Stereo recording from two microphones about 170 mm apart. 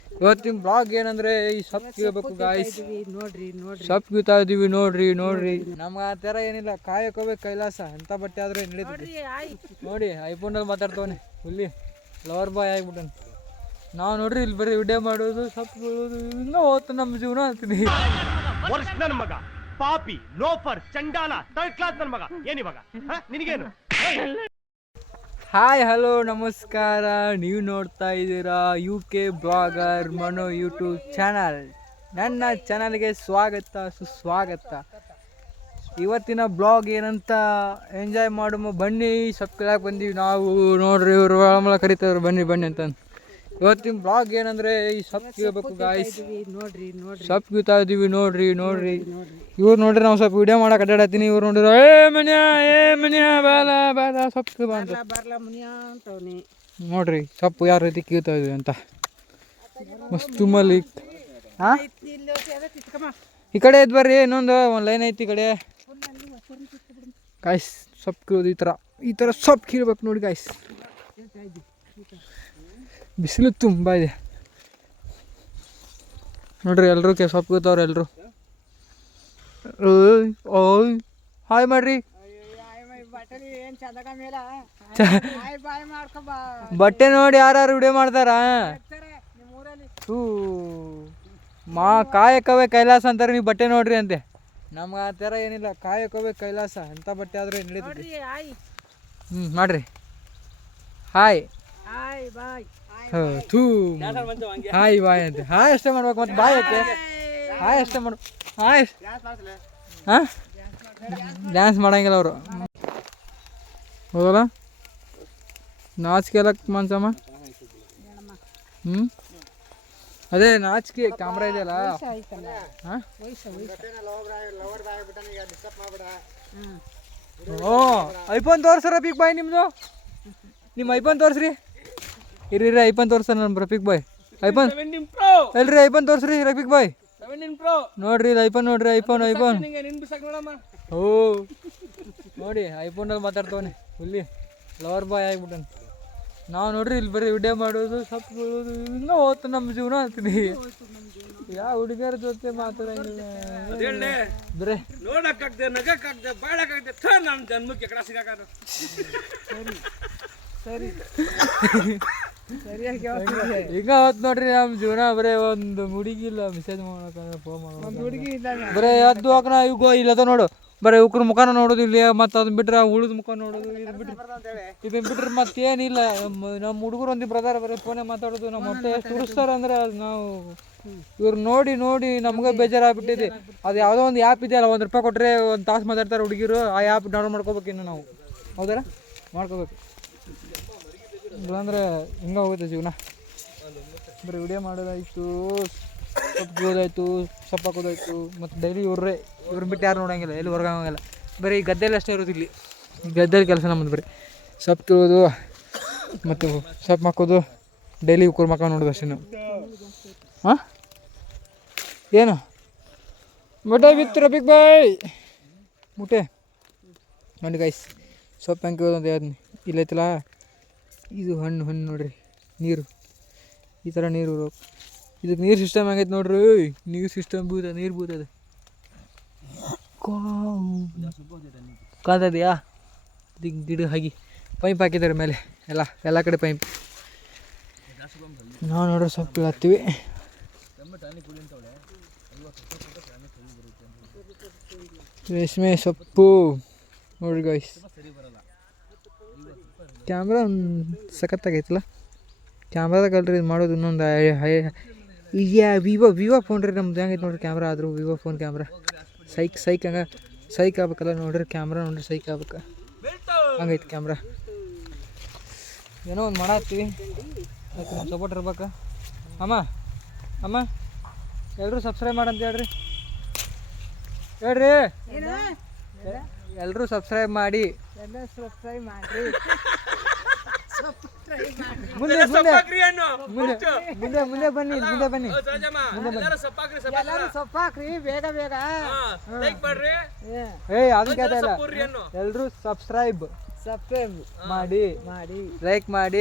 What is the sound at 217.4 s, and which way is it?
A man's voice, 25° left (ahead or behind).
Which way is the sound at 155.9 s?
90° left.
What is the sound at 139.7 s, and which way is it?
A man's voice, 45° left (ahead or behind).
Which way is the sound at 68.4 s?
15° left (ahead or behind).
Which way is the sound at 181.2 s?
20° left (ahead or behind).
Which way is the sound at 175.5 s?
30° left (ahead or behind).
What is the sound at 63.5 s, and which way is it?
Speech, 10° left (ahead or behind).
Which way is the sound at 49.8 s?
Centre (ahead or behind).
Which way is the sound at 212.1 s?
20° left (ahead or behind).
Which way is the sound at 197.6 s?
60° left (ahead or behind).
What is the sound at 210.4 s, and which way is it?
A man's voice, 25° left (ahead or behind).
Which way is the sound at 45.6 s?
40° left (ahead or behind).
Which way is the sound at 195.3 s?
50° left (ahead or behind).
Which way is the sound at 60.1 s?
15° left (ahead or behind).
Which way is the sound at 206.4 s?
25° left (ahead or behind).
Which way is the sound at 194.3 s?
35° left (ahead or behind).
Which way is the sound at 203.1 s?
5° left (ahead or behind).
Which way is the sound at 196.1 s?
90° left.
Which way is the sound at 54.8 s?
90° left.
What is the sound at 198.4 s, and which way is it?
Speech, 30° left (ahead or behind).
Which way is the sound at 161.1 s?
25° left (ahead or behind).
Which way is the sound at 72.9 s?
15° right (ahead or behind).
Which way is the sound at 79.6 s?
15° left (ahead or behind).